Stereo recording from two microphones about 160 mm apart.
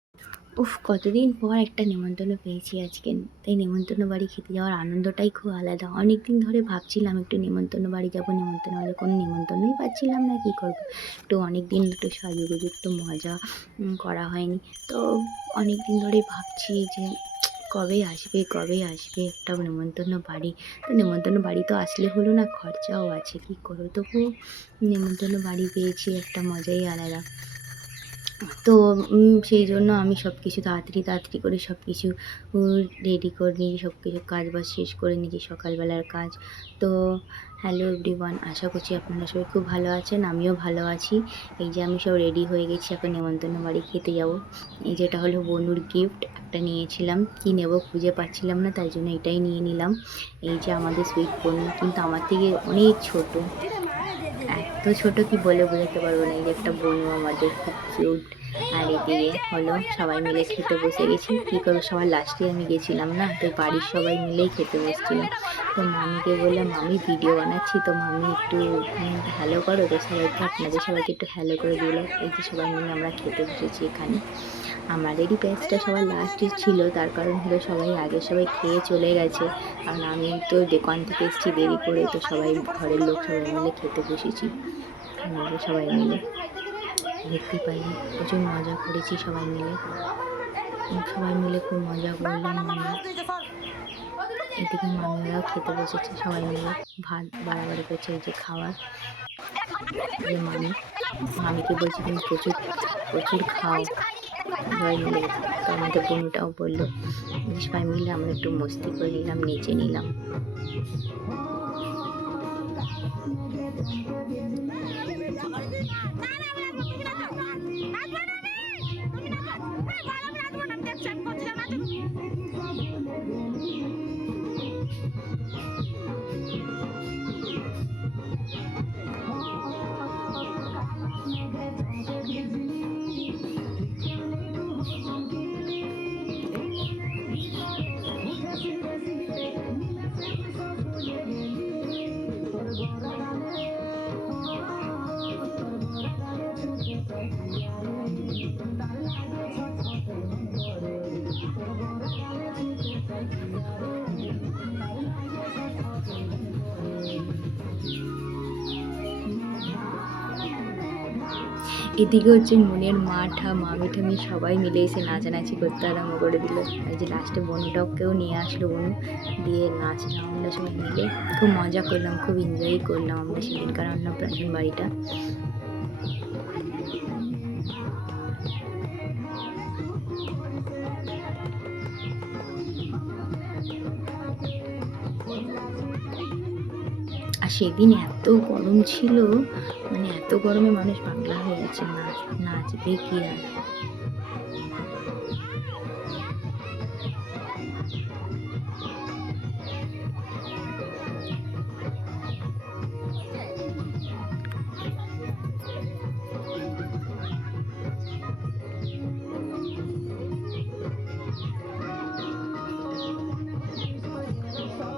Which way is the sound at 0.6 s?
35° right (ahead or behind).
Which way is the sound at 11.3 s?
25° right (ahead or behind).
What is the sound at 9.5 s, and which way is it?
Speech, 25° right (ahead or behind).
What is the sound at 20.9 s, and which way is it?
Speech, 25° right (ahead or behind).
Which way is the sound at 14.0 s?
25° right (ahead or behind).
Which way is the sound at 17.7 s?
30° right (ahead or behind).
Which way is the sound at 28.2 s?
25° right (ahead or behind).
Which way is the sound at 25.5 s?
25° right (ahead or behind).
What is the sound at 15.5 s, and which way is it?
Speech, 20° right (ahead or behind).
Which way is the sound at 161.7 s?
30° right (ahead or behind).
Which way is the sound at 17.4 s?
20° right (ahead or behind).